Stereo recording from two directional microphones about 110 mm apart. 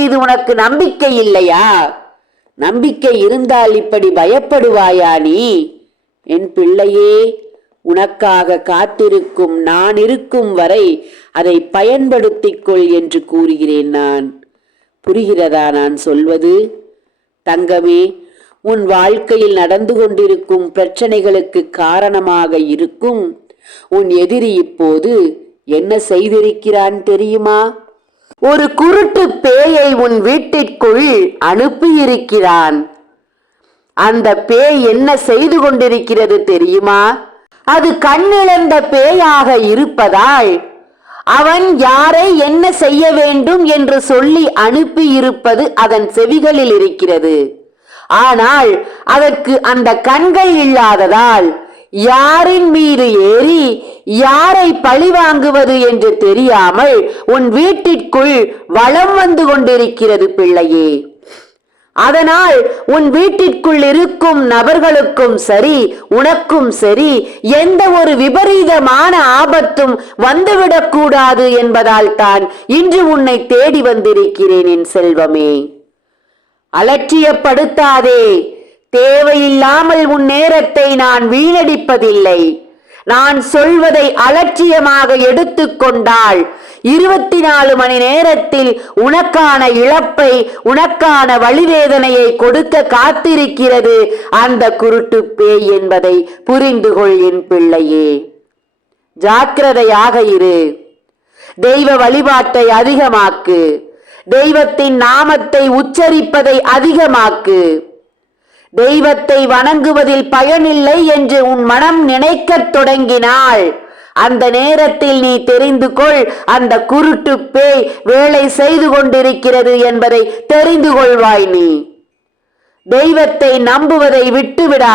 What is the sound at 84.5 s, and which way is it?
Speech, 30° left (ahead or behind).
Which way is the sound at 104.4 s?
35° left (ahead or behind).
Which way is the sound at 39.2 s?
10° right (ahead or behind).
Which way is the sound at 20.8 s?
55° right (ahead or behind).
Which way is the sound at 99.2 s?
5° right (ahead or behind).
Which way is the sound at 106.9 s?
Centre (ahead or behind).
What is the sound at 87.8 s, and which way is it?
Speech, 30° left (ahead or behind).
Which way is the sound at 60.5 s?
25° left (ahead or behind).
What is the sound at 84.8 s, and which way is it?
Speech, 5° left (ahead or behind).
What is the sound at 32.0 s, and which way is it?
Speech, 30° right (ahead or behind).